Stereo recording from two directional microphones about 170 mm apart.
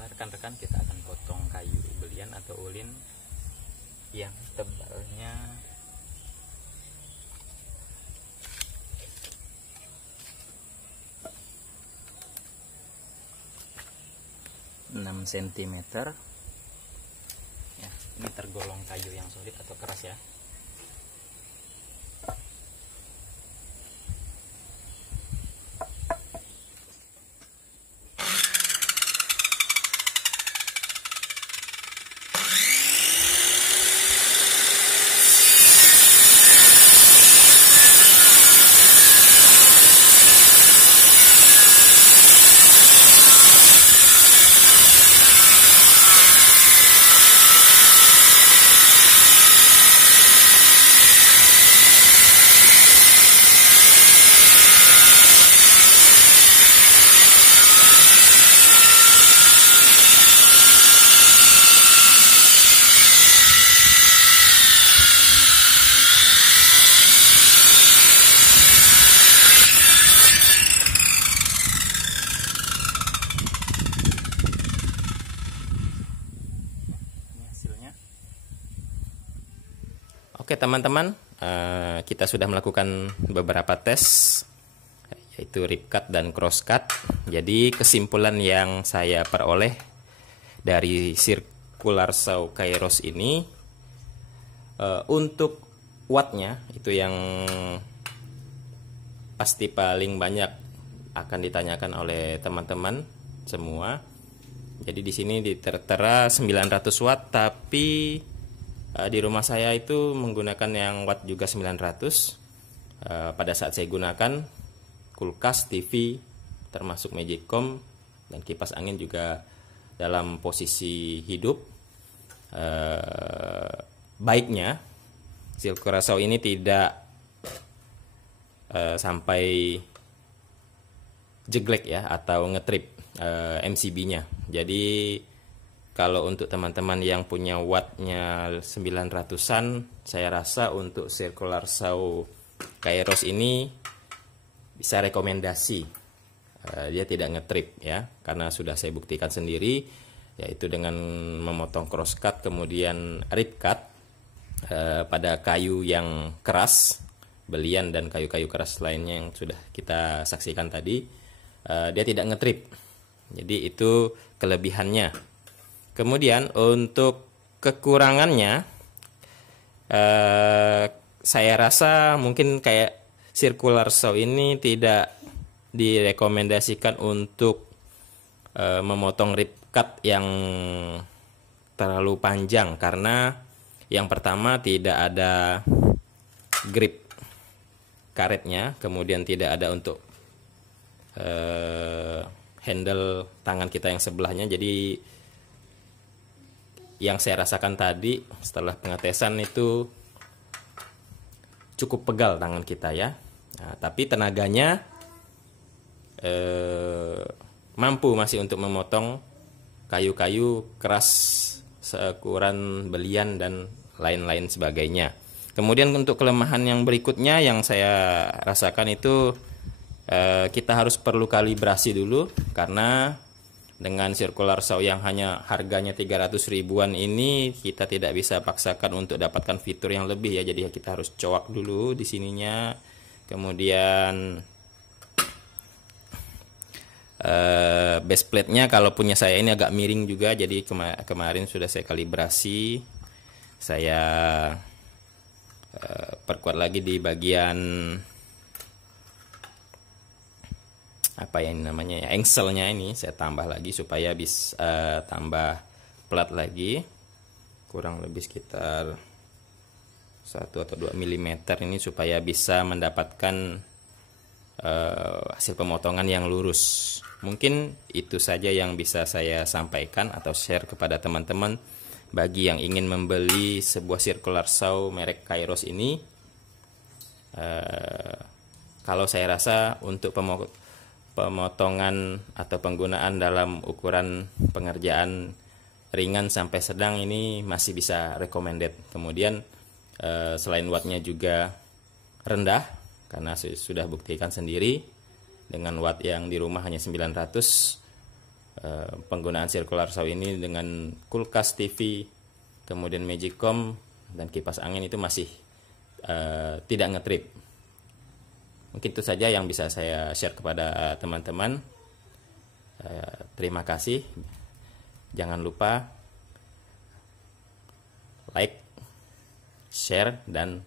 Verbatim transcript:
Rekan-rekan, kita akan potong kayu belian atau ulin yang tebalnya enam sentimeter ya. Ini tergolong kayu yang solid atau keras ya. Oke teman-teman, uh, kita sudah melakukan beberapa tes, yaitu rip cut dan cross cut. Jadi kesimpulan yang saya peroleh dari circular saw Kairos ini, uh, untuk wattnya itu yang pasti paling banyak akan ditanyakan oleh teman-teman semua. Jadi di sini tertera sembilan ratus watt, tapi di rumah saya itu menggunakan yang watt juga sembilan ratus. Pada saat saya gunakan kulkas, T V, termasuk Magicom dan kipas angin juga dalam posisi hidup. Baiknya circular saw ini tidak sampai jeglek ya, atau ngetrip M C B-nya. Jadi kalau untuk teman-teman yang punya wattnya sembilan ratusan, saya rasa untuk circular saw Kairos ini bisa rekomendasi. Uh, dia tidak ngetrip ya, karena sudah saya buktikan sendiri, yaitu dengan memotong cross cut kemudian rip cut uh, pada kayu yang keras, belian dan kayu-kayu keras lainnya yang sudah kita saksikan tadi, uh, dia tidak ngetrip. Jadi itu kelebihannya. Kemudian untuk kekurangannya, uh, saya rasa mungkin kayak circular saw ini tidak direkomendasikan untuk uh, memotong rib cut yang terlalu panjang, karena yang pertama tidak ada grip karetnya, kemudian tidak ada untuk uh, handle tangan kita yang sebelahnya. Jadi yang saya rasakan tadi setelah pengetesan itu cukup pegal tangan kita ya. Nah, tapi tenaganya eh, mampu masih untuk memotong kayu-kayu keras seukuran belian dan lain-lain sebagainya. Kemudian untuk kelemahan yang berikutnya yang saya rasakan itu eh, kita harus perlu kalibrasi dulu, karena dengan circular saw yang hanya harganya tiga ratus ribuan ini kita tidak bisa paksakan untuk dapatkan fitur yang lebih ya. Jadi kita harus coak dulu di sininya. Kemudian eh, base plate-nya kalau punya saya ini agak miring juga. Jadi kema kemarin sudah saya kalibrasi. Saya eh, perkuat lagi di bagian apa yang namanya ya, engselnya ini saya tambah lagi supaya bisa uh, tambah plat lagi, kurang lebih sekitar satu atau dua milimeter ini supaya bisa mendapatkan uh, hasil pemotongan yang lurus. Mungkin itu saja yang bisa saya sampaikan atau share kepada teman-teman bagi yang ingin membeli sebuah circular saw merek Kairos ini. Uh, kalau saya rasa untuk pemotong pemotongan atau penggunaan dalam ukuran pengerjaan ringan sampai sedang ini masih bisa recommended. Kemudian eh, selain wattnya juga rendah, karena sudah buktikan sendiri dengan watt yang di rumah hanya sembilan ratus, eh, penggunaan circular saw ini dengan kulkas, T V, kemudian Magicom dan kipas angin itu masih eh, tidak ngetrip. Mungkin itu saja yang bisa saya share kepada teman-teman. Uh, terima kasih. Jangan lupa like, share, dan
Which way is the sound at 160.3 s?
35° left (ahead or behind).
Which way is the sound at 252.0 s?
40° left (ahead or behind).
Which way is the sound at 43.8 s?
Centre (ahead or behind).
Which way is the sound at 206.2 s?
35° left (ahead or behind).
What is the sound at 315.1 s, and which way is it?
Speech, 30° left (ahead or behind).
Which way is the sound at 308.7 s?
30° left (ahead or behind).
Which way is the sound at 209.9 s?
35° left (ahead or behind).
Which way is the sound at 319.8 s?
30° left (ahead or behind).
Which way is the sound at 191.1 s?
40° left (ahead or behind).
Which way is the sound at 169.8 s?
55° left (ahead or behind).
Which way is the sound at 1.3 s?
10° right (ahead or behind).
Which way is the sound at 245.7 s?
40° left (ahead or behind).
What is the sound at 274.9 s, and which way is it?
Speech, 25° left (ahead or behind).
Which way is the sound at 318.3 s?
30° left (ahead or behind).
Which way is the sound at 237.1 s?
60° left (ahead or behind).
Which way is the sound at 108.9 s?
35° left (ahead or behind).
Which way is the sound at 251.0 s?
50° left (ahead or behind).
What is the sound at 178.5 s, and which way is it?
Speech, 40° left (ahead or behind).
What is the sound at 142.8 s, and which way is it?
Speech, 45° left (ahead or behind).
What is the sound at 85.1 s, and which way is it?
Speech, 50° left (ahead or behind).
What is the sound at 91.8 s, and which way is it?
Speech, 40° left (ahead or behind).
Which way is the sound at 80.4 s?
40° left (ahead or behind).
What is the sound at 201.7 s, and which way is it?
Speech, 30° left (ahead or behind).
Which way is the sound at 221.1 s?
30° left (ahead or behind).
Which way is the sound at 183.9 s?
45° left (ahead or behind).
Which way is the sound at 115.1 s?
30° left (ahead or behind).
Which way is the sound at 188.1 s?
40° left (ahead or behind).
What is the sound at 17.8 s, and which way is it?
Pig, 5° right (ahead or behind).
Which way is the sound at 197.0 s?
35° left (ahead or behind).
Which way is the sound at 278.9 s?
40° left (ahead or behind).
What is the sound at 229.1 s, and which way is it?
Speech, 45° left (ahead or behind).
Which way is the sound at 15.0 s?
20° right (ahead or behind).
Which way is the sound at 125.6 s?
50° left (ahead or behind).